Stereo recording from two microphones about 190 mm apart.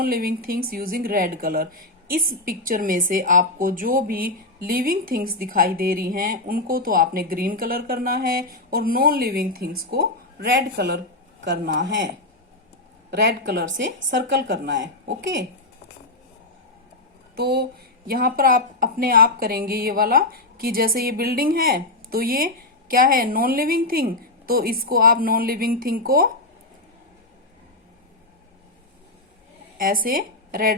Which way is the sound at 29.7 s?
50° right (ahead or behind).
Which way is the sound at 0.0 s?
50° right (ahead or behind).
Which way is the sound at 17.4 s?
55° right (ahead or behind).